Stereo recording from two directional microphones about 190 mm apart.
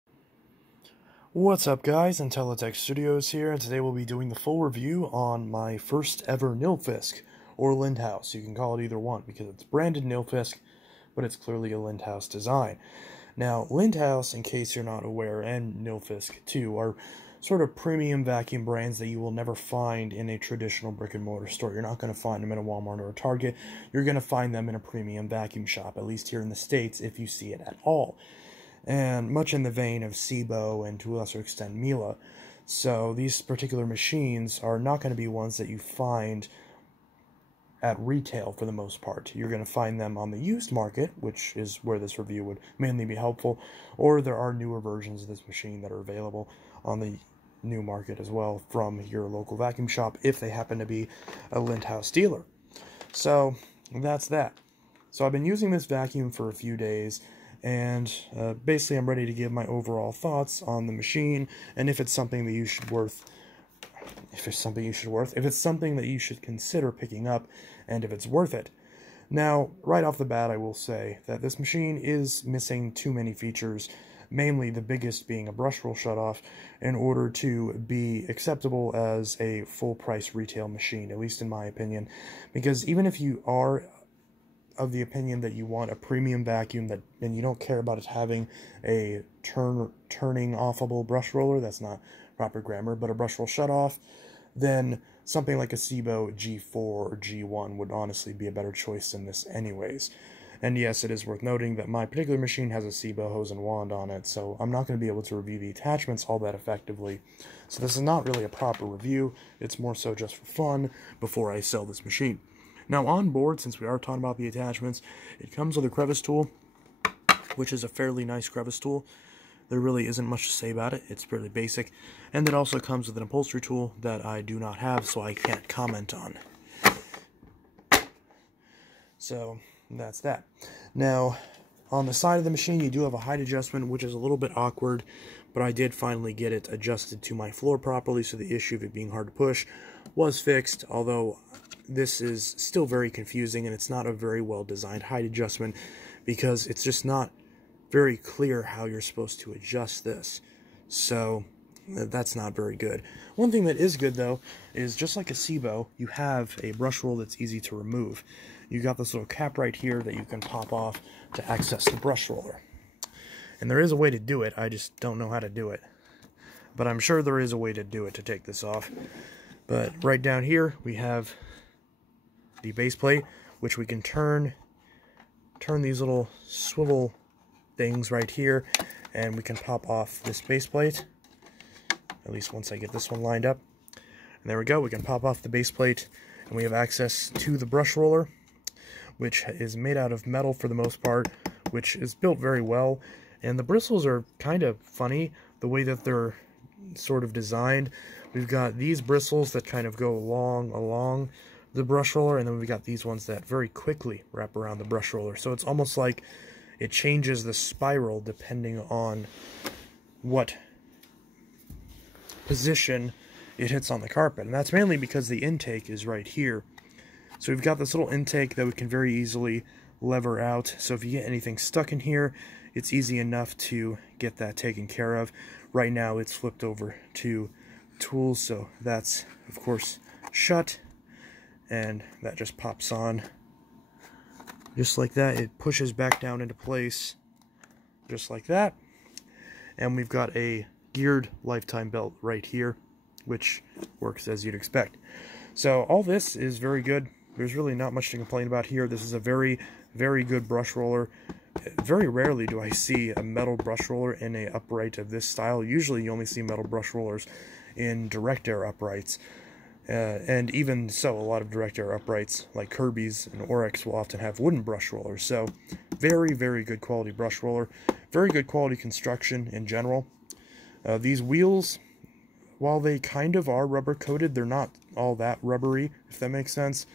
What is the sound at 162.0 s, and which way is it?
Speech, 30° right (ahead or behind).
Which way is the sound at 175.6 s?
10° right (ahead or behind).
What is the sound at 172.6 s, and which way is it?
Speech, 10° right (ahead or behind).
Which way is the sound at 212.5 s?
15° right (ahead or behind).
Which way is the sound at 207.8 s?
15° right (ahead or behind).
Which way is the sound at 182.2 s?
15° right (ahead or behind).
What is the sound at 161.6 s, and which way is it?
Speech, 10° right (ahead or behind).